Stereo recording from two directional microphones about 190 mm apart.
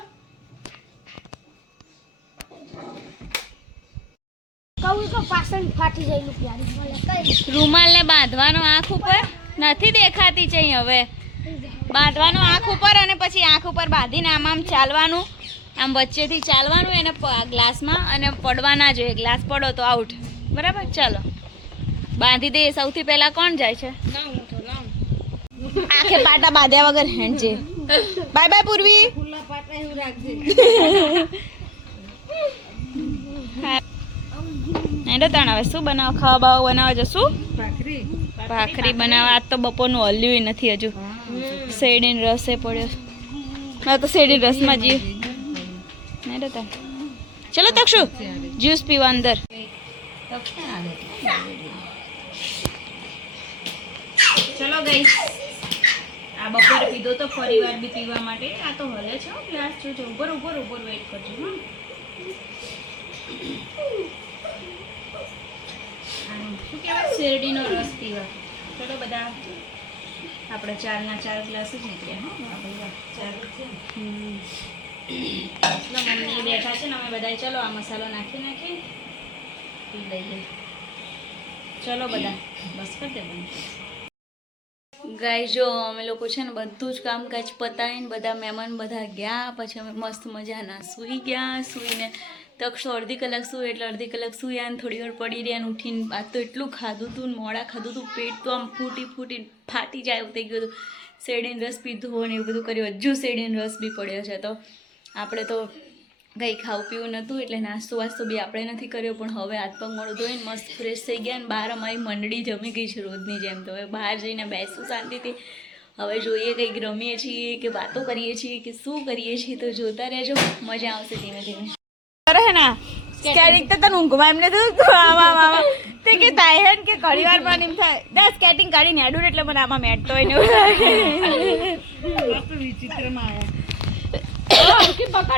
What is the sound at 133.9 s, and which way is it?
Sneeze, 5° right (ahead or behind).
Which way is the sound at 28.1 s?
15° right (ahead or behind).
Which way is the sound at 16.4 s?
25° left (ahead or behind).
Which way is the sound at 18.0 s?
5° left (ahead or behind).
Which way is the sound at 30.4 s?
15° right (ahead or behind).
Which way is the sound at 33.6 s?
5° right (ahead or behind).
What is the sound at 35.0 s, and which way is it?
A woman's voice, 5° right (ahead or behind).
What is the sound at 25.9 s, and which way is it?
A woman's voice, 15° right (ahead or behind).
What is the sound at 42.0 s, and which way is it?
A woman's voice, 20° right (ahead or behind).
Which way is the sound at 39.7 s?
20° right (ahead or behind).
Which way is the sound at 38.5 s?
5° right (ahead or behind).